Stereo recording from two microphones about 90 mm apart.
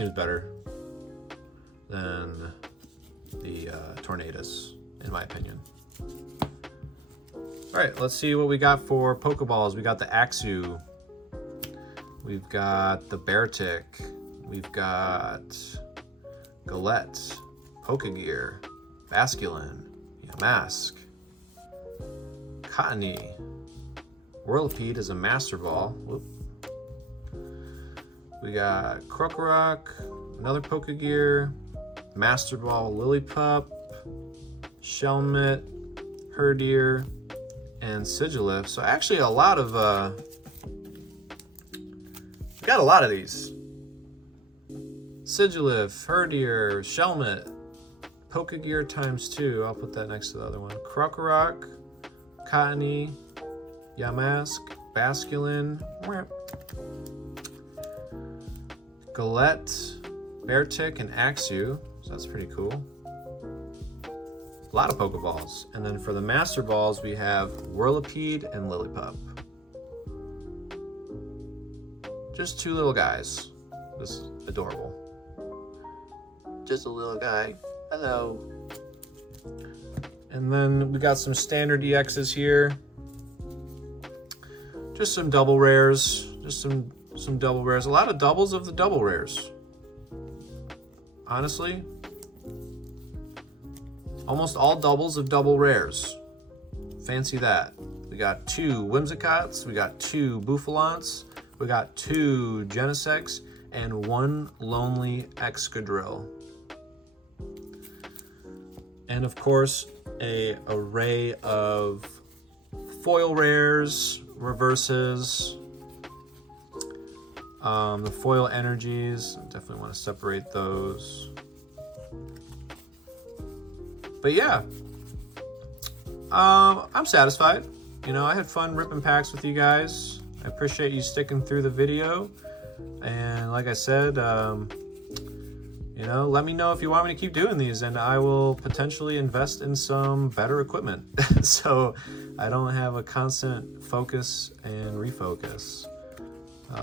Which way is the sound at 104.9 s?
45° right (ahead or behind).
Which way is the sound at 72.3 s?
45° right (ahead or behind).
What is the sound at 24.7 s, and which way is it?
Speech, 55° right (ahead or behind).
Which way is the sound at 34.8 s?
65° right (ahead or behind).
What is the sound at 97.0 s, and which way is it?
Music, 55° right (ahead or behind).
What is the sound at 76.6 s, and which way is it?
Speech, 45° right (ahead or behind).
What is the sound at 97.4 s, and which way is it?
Speech, 55° right (ahead or behind).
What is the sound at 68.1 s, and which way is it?
Speech, 40° right (ahead or behind).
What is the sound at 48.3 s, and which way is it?
Speech, 60° right (ahead or behind).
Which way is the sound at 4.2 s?
90° right.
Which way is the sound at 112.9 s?
60° right (ahead or behind).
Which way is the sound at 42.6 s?
35° right (ahead or behind).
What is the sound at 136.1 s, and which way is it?
Speech, 55° right (ahead or behind).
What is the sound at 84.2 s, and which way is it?
Music, 50° right (ahead or behind).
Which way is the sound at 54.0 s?
50° right (ahead or behind).